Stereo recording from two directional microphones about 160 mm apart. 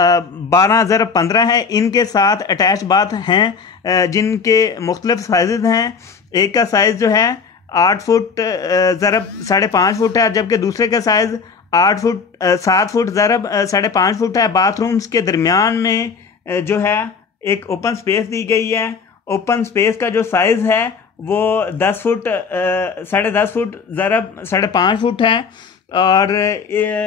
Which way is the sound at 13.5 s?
20° left (ahead or behind).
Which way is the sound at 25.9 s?
25° left (ahead or behind).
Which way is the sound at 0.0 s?
20° left (ahead or behind).